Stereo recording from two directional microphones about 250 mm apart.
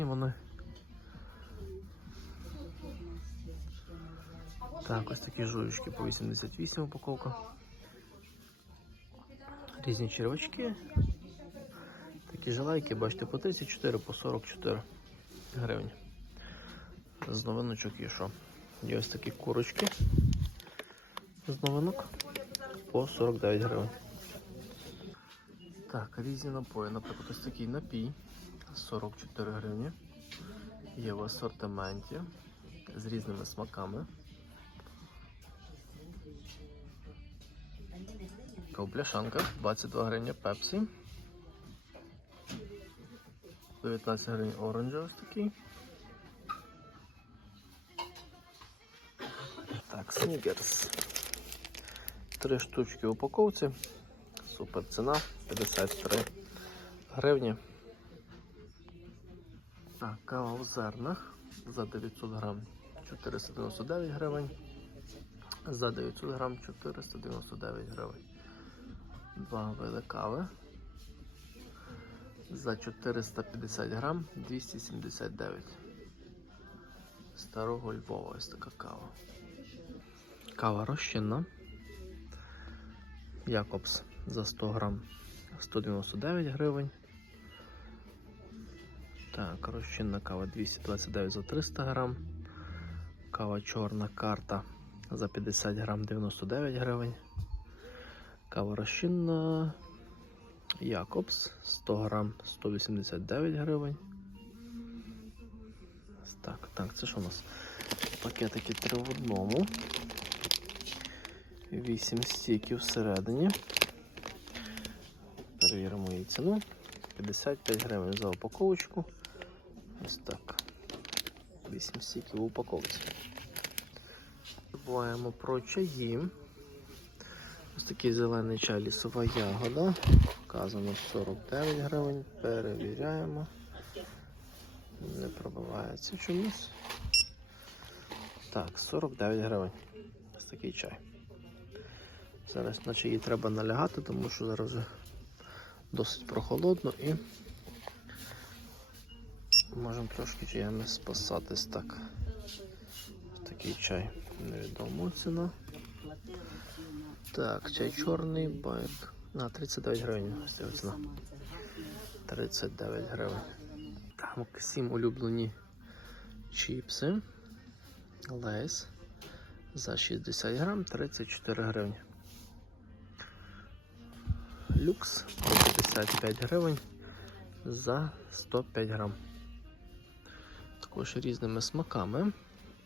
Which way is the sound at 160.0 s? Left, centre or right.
Centre.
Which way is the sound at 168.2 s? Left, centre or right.
Centre.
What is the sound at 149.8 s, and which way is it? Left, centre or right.
Speech, centre.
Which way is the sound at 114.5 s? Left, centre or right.
Centre.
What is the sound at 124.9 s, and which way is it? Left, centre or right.
Speech, centre.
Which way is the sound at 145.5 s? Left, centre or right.
Centre.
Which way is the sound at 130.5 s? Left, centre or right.
Centre.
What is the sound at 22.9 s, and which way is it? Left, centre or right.
Speech, centre.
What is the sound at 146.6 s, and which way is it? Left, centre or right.
Speech, centre.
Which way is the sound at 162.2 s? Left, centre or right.
Centre.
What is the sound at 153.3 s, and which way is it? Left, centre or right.
Speech, centre.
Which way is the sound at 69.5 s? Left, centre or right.
Centre.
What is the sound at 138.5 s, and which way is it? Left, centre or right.
Speech, centre.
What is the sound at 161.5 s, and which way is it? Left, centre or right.
Snake, centre.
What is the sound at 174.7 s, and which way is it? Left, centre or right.
Speech, centre.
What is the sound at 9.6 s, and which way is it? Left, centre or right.
Speech, centre.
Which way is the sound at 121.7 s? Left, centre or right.
Centre.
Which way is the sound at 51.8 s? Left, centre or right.
Centre.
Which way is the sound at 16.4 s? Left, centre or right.
Centre.